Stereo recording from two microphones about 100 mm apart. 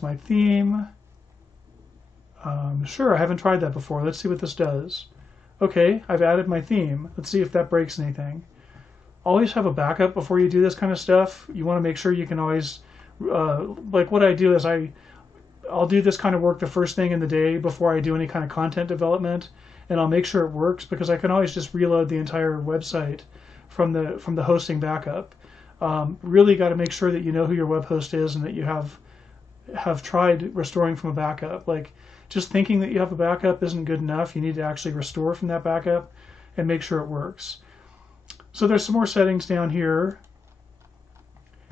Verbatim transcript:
my theme. Um, sure, I haven't tried that before. Let's see what this does. Okay, I've added my theme. Let's see if that breaks anything. Always have a backup before you do this kind of stuff. You want to make sure you can always, uh, like what I do is I, I'll do this kind of work the first thing in the day before I do any kind of content development, and I'll make sure it works because I can always just reload the entire website from the from the hosting backup. Um, really got to make sure that you know who your web host is and that you have have tried restoring from a backup. Like just thinking that you have a backup isn't good enough. You need to actually restore from that backup and make sure it works. So there's some more settings down here.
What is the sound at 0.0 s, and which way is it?
Speech, 5° right (ahead or behind).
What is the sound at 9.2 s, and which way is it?
Speech, 5° right (ahead or behind).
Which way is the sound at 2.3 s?
5° right (ahead or behind).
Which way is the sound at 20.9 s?
Centre (ahead or behind).